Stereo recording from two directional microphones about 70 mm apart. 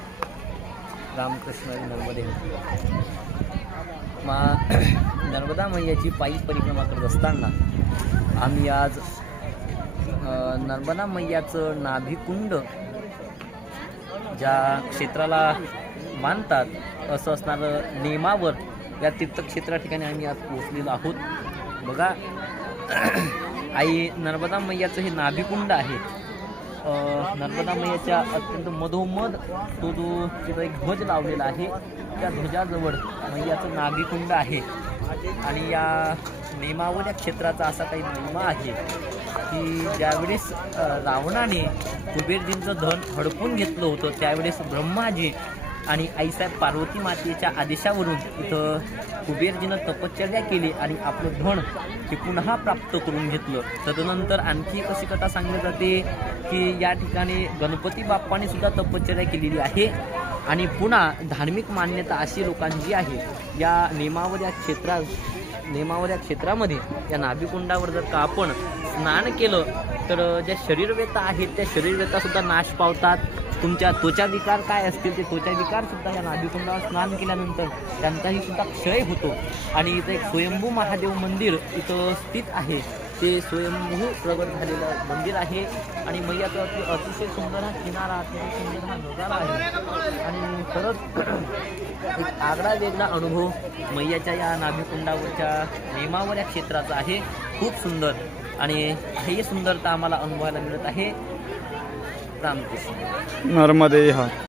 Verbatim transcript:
रामकृष्ण नर्मदे. मा नर्मदा मैयाची पायी परिक्रमा करत असताना आम्ही आज नर्मदा मैयाचं नाभिकुंड ज्या क्षेत्राला मानतात असं असणारं नेमावर या तीर्थक्षेत्रा ठिकाणी आम्ही आज पोहोचलेलो आहोत. बघा, आई नर्मदा मैयाचं हे नाभिकुंड आहे. नर्मदा मैयाच्या अत्यंत मधोमध तो जो तिथं एक ध्वज लावलेला आहे, त्या ध्वजाजवळ मैयाचं नाभिकुंड आहे. आणि या नेमावर या क्षेत्राचा असा काही महिमा आहे की ज्यावेळेस रावणाने कुबेरजींचं धन हडपून घेतलं होतं त्यावेळेस ब्रह्माजी आणि आईसाहेब पार्वती मातेच्या आदेशावरून इथं कुबेरजीनं तपश्चर्या केली आणि आपलं धन हे पुन्हा प्राप्त करून घेतलं. तदनंतर आणखी एक अशी कथा सांगली जाते की या ठिकाणी गणपती बाप्पाने सुद्धा तपश्चर्या केलेली आहे. आणि पुन्हा धार्मिक मान्यता अशी लोकांची आहे या नेमावर या क्षेत्रा नेमावर या क्षेत्रामध्ये या नाभिकुंडावर जर का आपण स्नान केलं तर ज्या शरीरव्यथा आहेत त्या शरीरव्यथासुद्धा नाश पावतात. तुमच्या त्वचा विकार काय असतील ते त्वचा विकारसुद्धा या नाभिकुंडावर स्नान केल्यानंतर त्यांचाही सुद्धा क्षय होतो. आणि इथं एक स्वयंभू महादेव मंदिर इथं स्थित आहे. ते स्वयंभू प्रगट झालेलं मंदिर आहे. आणि मैयाचा अतिशय सुंदर हा किनारा, अतिशय सुंदर हा नजारा आहे. आणि खरंच एक आगळा वेगळा अनुभव मैयाच्या या नाभिकुंडावरच्या नेमावर या क्षेत्राचा आहे. खूप सुंदर आणि ही सुंदरता आम्हाला अनुभवायला मिळत आहे. रामकृष्ण नर्मदे. हा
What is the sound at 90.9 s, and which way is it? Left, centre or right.
Speech, left.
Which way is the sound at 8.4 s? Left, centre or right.
Left.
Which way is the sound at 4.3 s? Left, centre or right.
Left.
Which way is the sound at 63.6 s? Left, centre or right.
Right.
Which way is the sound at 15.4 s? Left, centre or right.
Centre.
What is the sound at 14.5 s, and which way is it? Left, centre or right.
Speech, centre.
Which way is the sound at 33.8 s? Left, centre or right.
Left.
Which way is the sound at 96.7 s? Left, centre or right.
Left.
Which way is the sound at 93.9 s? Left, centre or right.
Left.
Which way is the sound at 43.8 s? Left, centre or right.
Left.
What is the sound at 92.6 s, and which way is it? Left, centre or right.
Speech, left.